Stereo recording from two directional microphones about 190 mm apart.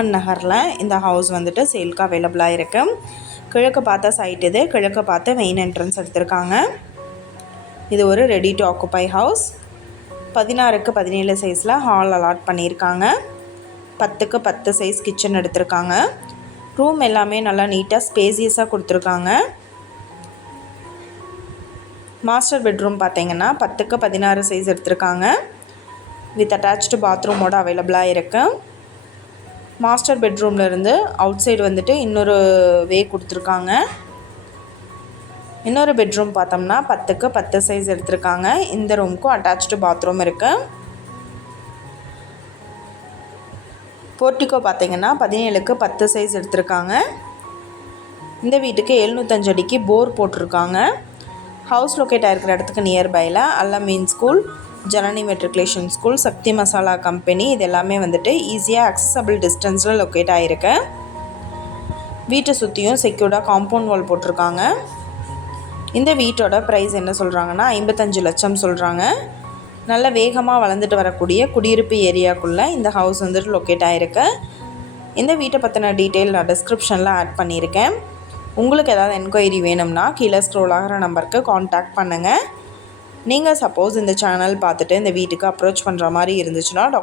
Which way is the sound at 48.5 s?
30° left (ahead or behind).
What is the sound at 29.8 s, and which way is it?
A woman's voice, 30° left (ahead or behind).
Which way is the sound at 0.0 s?
35° left (ahead or behind).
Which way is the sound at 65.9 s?
35° left (ahead or behind).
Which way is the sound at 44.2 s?
30° left (ahead or behind).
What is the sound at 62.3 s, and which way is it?
Speech, 30° left (ahead or behind).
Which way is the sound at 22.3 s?
30° left (ahead or behind).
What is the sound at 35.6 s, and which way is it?
A woman's voice, 30° left (ahead or behind).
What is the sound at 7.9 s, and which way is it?
A woman's voice, 30° left (ahead or behind).